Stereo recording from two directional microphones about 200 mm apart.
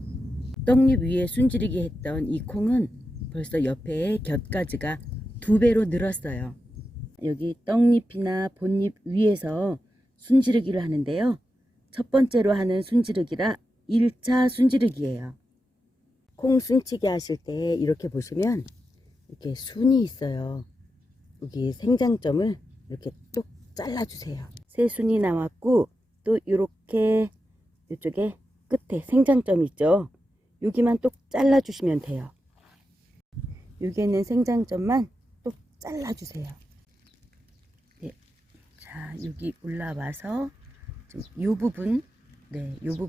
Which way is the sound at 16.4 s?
15° left (ahead or behind).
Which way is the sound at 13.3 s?
Centre (ahead or behind).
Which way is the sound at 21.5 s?
20° left (ahead or behind).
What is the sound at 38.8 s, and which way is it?
Speech, 10° right (ahead or behind).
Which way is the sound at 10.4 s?
25° right (ahead or behind).